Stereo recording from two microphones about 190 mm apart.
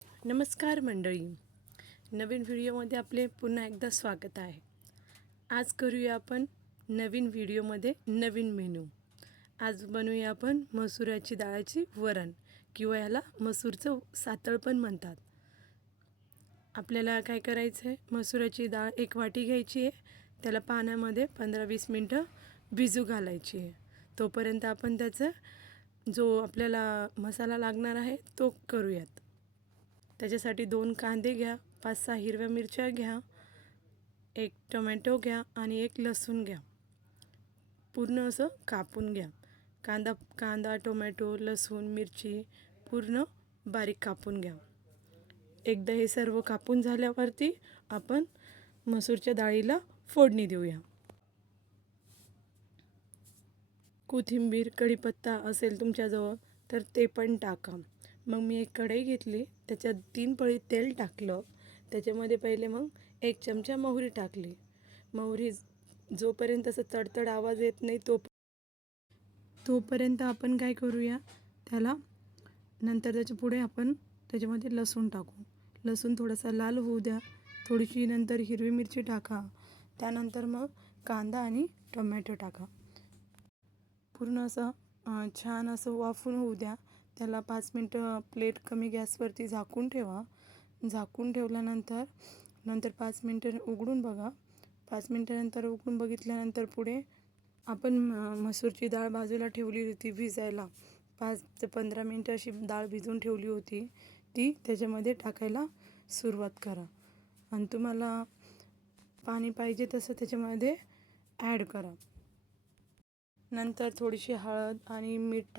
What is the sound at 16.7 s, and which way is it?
Speech, 50° right (ahead or behind).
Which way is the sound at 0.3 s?
35° right (ahead or behind).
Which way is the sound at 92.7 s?
20° right (ahead or behind).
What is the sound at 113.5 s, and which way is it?
Speech, 15° right (ahead or behind).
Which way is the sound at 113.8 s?
25° right (ahead or behind).